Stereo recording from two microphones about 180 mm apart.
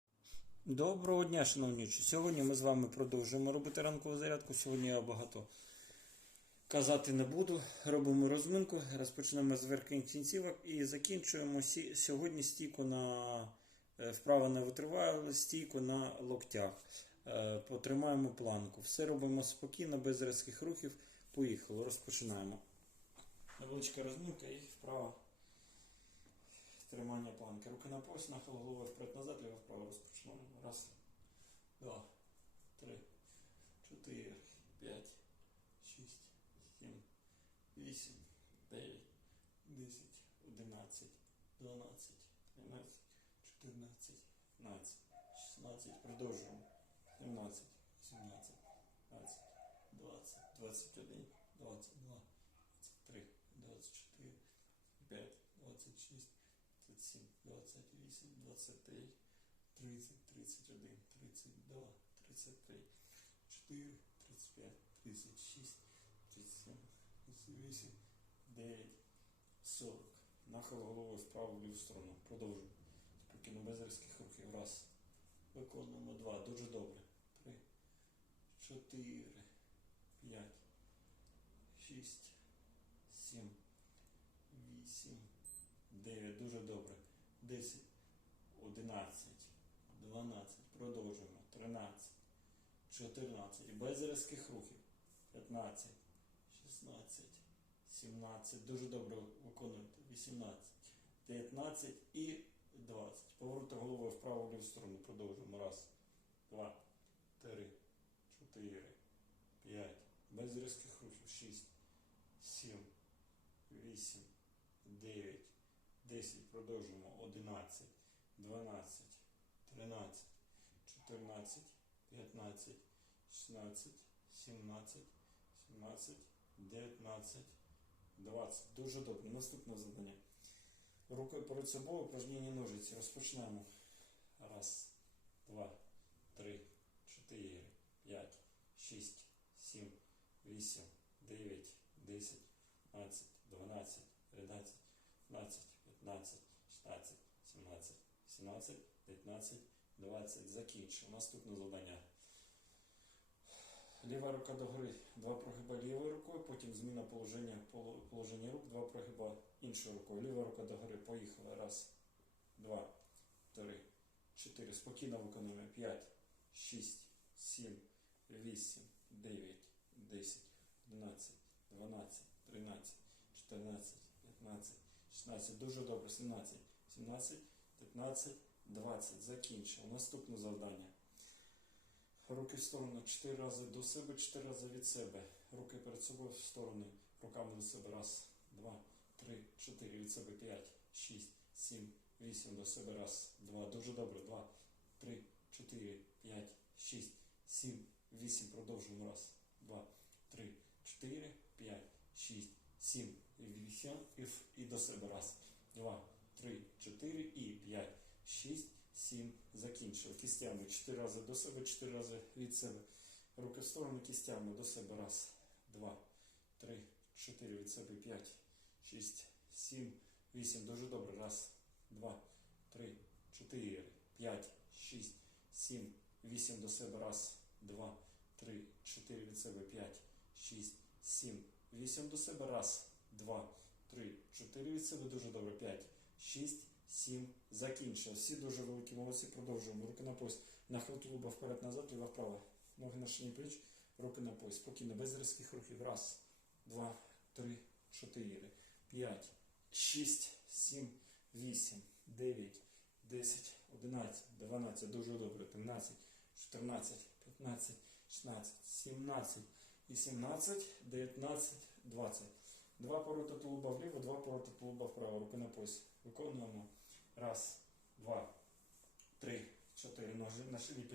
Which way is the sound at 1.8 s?
25° right (ahead or behind).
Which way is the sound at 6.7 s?
25° right (ahead or behind).